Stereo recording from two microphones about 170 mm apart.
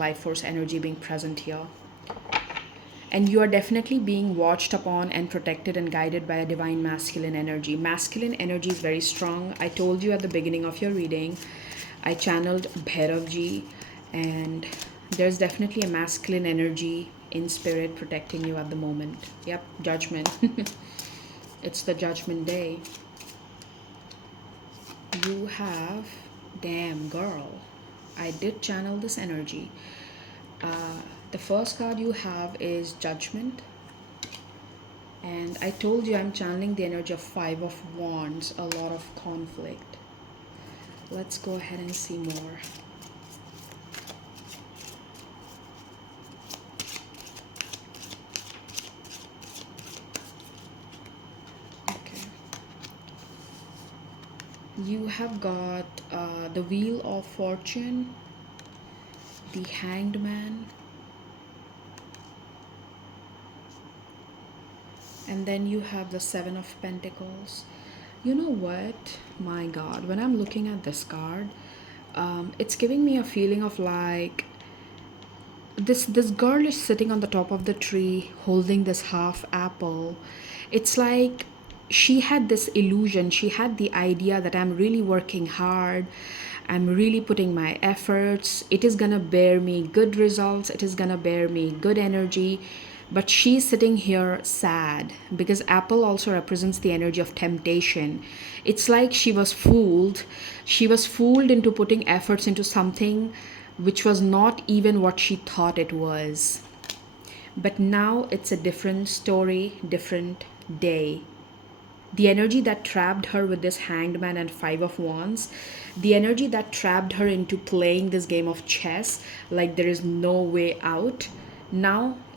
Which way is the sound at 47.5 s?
45° right (ahead or behind).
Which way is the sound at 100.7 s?
70° right (ahead or behind).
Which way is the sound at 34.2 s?
30° right (ahead or behind).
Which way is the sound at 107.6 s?
65° right (ahead or behind).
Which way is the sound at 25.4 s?
55° right (ahead or behind).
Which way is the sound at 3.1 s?
55° right (ahead or behind).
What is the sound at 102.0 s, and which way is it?
Speech, 70° right (ahead or behind).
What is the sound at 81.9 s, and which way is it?
A woman's voice, 65° right (ahead or behind).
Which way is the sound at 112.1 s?
60° right (ahead or behind).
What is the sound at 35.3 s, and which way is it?
A woman's voice, 65° right (ahead or behind).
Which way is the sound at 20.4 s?
65° right (ahead or behind).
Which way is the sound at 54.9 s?
65° right (ahead or behind).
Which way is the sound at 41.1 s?
55° right (ahead or behind).